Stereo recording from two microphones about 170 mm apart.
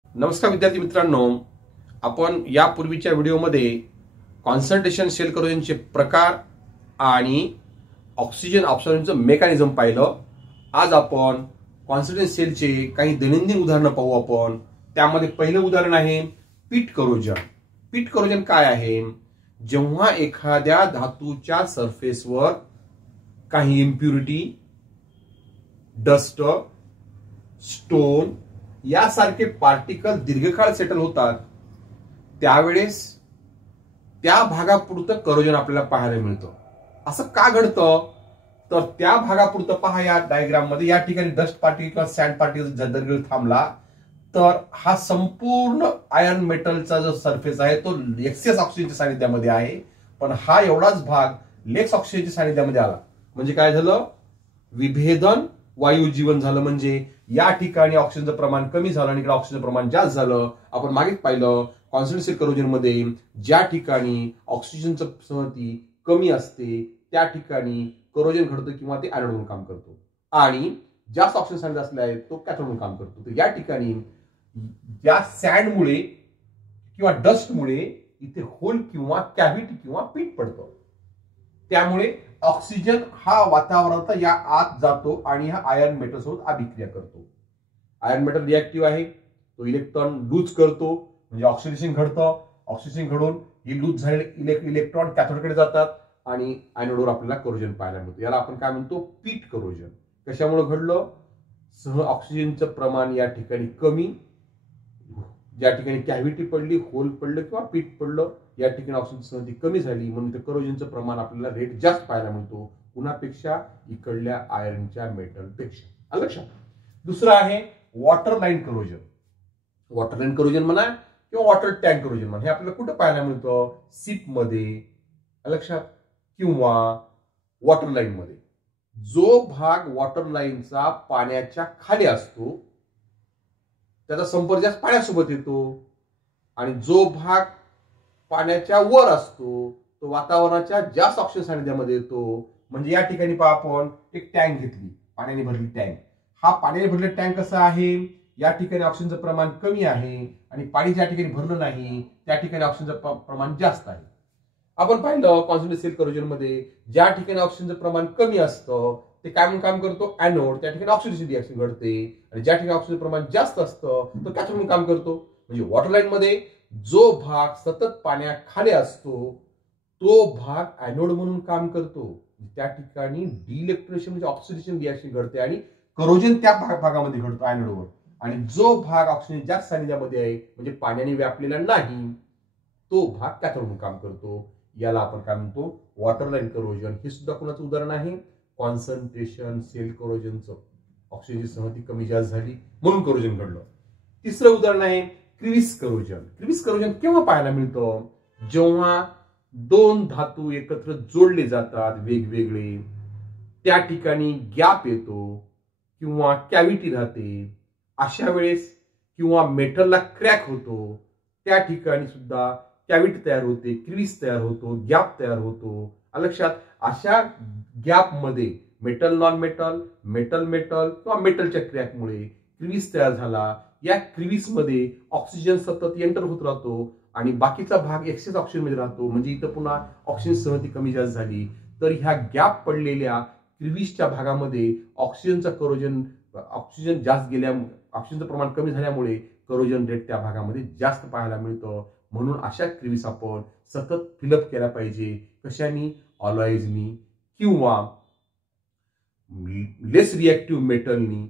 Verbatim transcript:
नमस्कार विद्यार्थी मित्रांनो, आपण यापूर्वीच्या व्हिडिओमध्ये कॉन्सन्ट्रेशन शेल करोजनचे प्रकार आणि ऑक्सिजन ऑब्झॉर्प्शनचं मेकॅनिझम पाहिलं। आज आपण कॉन्सन्ट्रेशन शेलचे काही दैनंदिन उदाहरणं पाहू। आपण त्यामध्ये पहिलं उदाहरण आहे पीट करोजन। पीट करोजन काय आहे? जेव्हा एखाद्या धातूच्या सरफेसवर काही इम्प्युरिटी, डस्ट, स्टोन यासारखे पार्टिकल दीर्घकाळ सेटल होतात त्यावेळेस त्या भागापुरतं करोजन आपल्याला पाहायला मिळतं। असं का घडतं? तर त्या भागापुरतं पहा, या डायग्राम मध्ये या ठिकाणी डस्ट पार्टिकल किंवा सँड पार्टिकल जर दीर्घकाळ थांबला तर हा संपूर्ण आयर्न मेटलचा जो सरफेस आहे तो एक्सेस ऑक्सिजनच्या सानिध्यामध्ये आहे, पण हा एवढाच भाग लेस ऑक्सिजनच्या सानिध्यामध्ये आला म्हणजे काय झालं? विभेदन वायू जीवन झालं। म्हणजे या ठिकाणी ऑक्सिजनचं प्रमाण कमी झालं आणि इकडे ऑक्सिजनचं प्रमाण जास्त झालं। आपण मागे पाहिलं कॉन्सन्ट्रेशन करोजन मध्ये ज्या ठिकाणी ऑक्सिजनचं सहती कमी असते त्या ठिकाणी करोजन घडतं किंवा ते एनोड म्हणून काम करतो, आणि जास्त ऑक्सिजन सानिध्य असले आहे तो कॅथोड म्हणून काम करतो। तर या ठिकाणी या सँडमुळे किंवा डस्टमुळे इथे होल किंवा कॅव्हिटी किंवा पीट पडतं, त्यामुळे ऑक्सिजन हा वातावरणात या आत जातो आणि हा आयर्न मेटल सोबत अभिक्रिया करतो। आयर्न मेटल रिएक्टिव्ह आहे, तो इलेक्ट्रॉन लूज करतो म्हणजे ऑक्सिडेशन घडतं। ऑक्सिडेशन घडून हे लूज झालेले इलेक्ट्रॉन कॅथोडकडे जातात आणि एनोडवर आपल्याला करोजन पाहायला मिळतं। याला आपण काय म्हणतो? पीट करोजन। कशामुळे घडलं? सह ऑक्सिजनचं प्रमाण या ठिकाणी कमी, ज्या ठिकाणी कॅव्हिटी पडली, होल पडलं किंवा पीट पडलं या ठिकाणी ऑक्सिजन सहती कमी झाली म्हणून ते करोजनचं प्रमाण आपल्याला रेट जास्त पाहायला मिळतो कुणापेक्षा? इकडल्या आयर्नच्या मेटल पेक्षा। लक्षात। दुसरं आहे water line corrosion. Water line corrosion म्हणा किंवा वॉटर टँक करोजन म्हणा, हे आपल्याला कुठं पाहायला मिळतं? शिप मध्ये, लक्षात, किंवा वॉटर लाईन मध्ये। जो भाग वॉटर लाईनचा पाण्याच्या खाली असतो त्याचा संपर्क जास्त पाण्यासोबत येतो, आणि जो भाग पाण्याच्या वर असतो तो वातावरणाच्या जास्त ऑक्सिजन सानिध्यामध्ये येतो। म्हणजे या ठिकाणी पहा, आपण एक टँक घेतली, पाण्याने भरली टँक। हा पाण्याने भरलेला टँक कसा आहे? या ठिकाणी ऑक्सिजनचं प्रमाण कमी आहे आणि पाणी ज्या ठिकाणी भरलं नाही त्या ठिकाणी ऑक्सिजनचं प्रमाण जास्त आहे। आपण पाहिलं कॉन्सन्ट्रेशन शेल करोजन मध्ये ज्या ठिकाणी ऑक्सिजनचं प्रमाण कमी असतं ते काय म्हणून काम करतो? एनोड। त्या ठिकाणी ऑक्सिडेशन रिएक्शन घडते, आणि ज्या ठिकाणी ऑक्सिजन प्रमाण जास्त असतं तो कॅथोड म्हणून काम करतो। म्हणजे वॉटर लाईन मध्ये जो भाग सतत पाण्याखाली असतो तो भाग एनोड म्हणून काम करतो। त्या ठिकाणी डिइलेक्ट्रेशन म्हणजे ऑक्सिडेशन रिएक्शन घडते आणि करोजन त्या भागामध्ये घडतो एनोडवर, आणि जो भाग ऑक्सिजन जास्त सानिध्यामध्ये आहे म्हणजे पाण्याने व्यापलेला नाही तो भाग कॅथोड म्हणून काम करतो। याला आपण काय म्हणतो? Water line corrosion. हे सुद्धा कोणाचं उदाहरण आहे? Concentration shell करोजनचं। ऑक्सिजनची सहती कमी जास्त झाली म्हणून करोजन घडलं। तिसरं उदाहरण आहे क्रिव्हिस करोजन। क्रिव्हिस करोजन केव्हा पाहायला मिळतं? जेव्हा दोन धातू एकत्र जोडले जातात वेगवेगळे, त्या ठिकाणी गॅप येतो किंवा कॅव्हिटी राहते, अशा वेळेस किंवा मेटलला क्रॅक होतो त्या ठिकाणी सुद्धा कॅव्हिटी तयार होते, क्रिव्हिस तयार होतो, गॅप तयार होतो। लक्षात। अशा गॅप मध्ये metal non metal, metal metal किंवा मेटलच्या क्रॅकमुळे क्रिव्हिस तयार झाला। या क्रिव्हिस मध्ये ऑक्सिजन सतत एंटर होत राहतो आणि बाकीचा भाग एक्सेस ऑक्सिजन मध्ये राहतो, म्हणजे इथं पुन्हा ऑक्सिजन सहती कमी जास्त झाली तर ह्या गॅप पडलेल्या क्रिव्हिसच्या भागामध्ये ऑक्सिजनचं करोजन ऑक्सिजन जास्त गेल्या ऑक्सिजनचं प्रमाण कमी झाल्यामुळे करोजन रेट त्या भागामध्ये जास्त पाहायला मिळतं। म्हणून अशा क्रिव्हिस आपण सतत फिलअप केल्या पाहिजे। कशानी? ऑलॉयजनी किंवा लेस रिएक्टिव्ह मेटलनी।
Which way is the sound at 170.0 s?
25° left (ahead or behind).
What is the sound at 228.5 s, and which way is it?
Speech, 10° left (ahead or behind).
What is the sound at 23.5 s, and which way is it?
Speech, 15° left (ahead or behind).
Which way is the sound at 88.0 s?
20° left (ahead or behind).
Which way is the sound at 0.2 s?
5° left (ahead or behind).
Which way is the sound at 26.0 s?
15° left (ahead or behind).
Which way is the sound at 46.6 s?
15° left (ahead or behind).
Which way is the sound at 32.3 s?
20° left (ahead or behind).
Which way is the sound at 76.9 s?
15° left (ahead or behind).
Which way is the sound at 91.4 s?
15° left (ahead or behind).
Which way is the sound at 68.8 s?
25° left (ahead or behind).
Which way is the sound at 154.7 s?
30° left (ahead or behind).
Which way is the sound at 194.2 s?
25° left (ahead or behind).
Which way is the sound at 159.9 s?
25° left (ahead or behind).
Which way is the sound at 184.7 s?
30° left (ahead or behind).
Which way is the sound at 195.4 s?
15° left (ahead or behind).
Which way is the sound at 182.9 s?
30° left (ahead or behind).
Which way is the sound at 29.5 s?
15° left (ahead or behind).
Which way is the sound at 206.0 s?
10° left (ahead or behind).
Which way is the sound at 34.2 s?
15° left (ahead or behind).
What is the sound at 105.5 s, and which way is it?
Speech, 25° left (ahead or behind).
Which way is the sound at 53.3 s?
20° left (ahead or behind).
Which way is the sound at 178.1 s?
20° left (ahead or behind).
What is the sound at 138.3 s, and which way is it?
A man's voice, 25° left (ahead or behind).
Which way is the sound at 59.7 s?
20° left (ahead or behind).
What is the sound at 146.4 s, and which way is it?
A man's voice, 25° left (ahead or behind).